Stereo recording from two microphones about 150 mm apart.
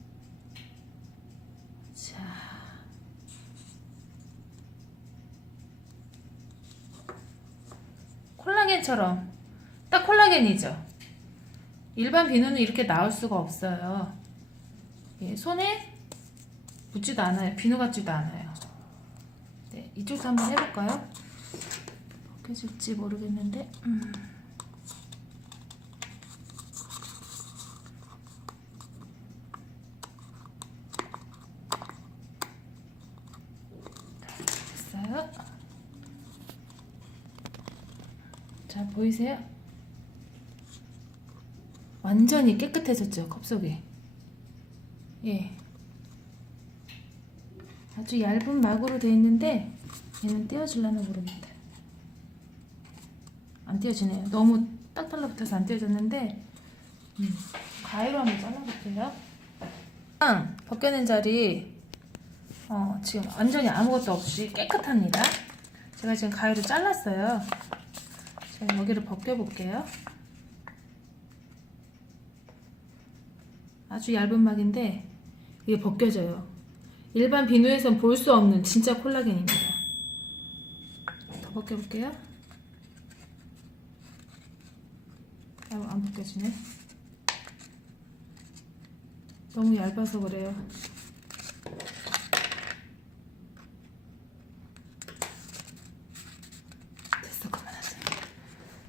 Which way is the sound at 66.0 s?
20° left (ahead or behind).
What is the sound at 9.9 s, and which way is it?
A woman's voice, 20° left (ahead or behind).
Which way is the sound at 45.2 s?
40° left (ahead or behind).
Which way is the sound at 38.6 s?
50° left (ahead or behind).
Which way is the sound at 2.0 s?
35° left (ahead or behind).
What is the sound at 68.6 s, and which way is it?
A woman's voice, 20° left (ahead or behind).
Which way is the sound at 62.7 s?
20° left (ahead or behind).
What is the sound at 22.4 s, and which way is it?
Speech, 25° left (ahead or behind).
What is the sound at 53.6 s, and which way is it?
A woman's voice, 25° left (ahead or behind).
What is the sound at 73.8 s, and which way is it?
A woman's voice, 30° left (ahead or behind).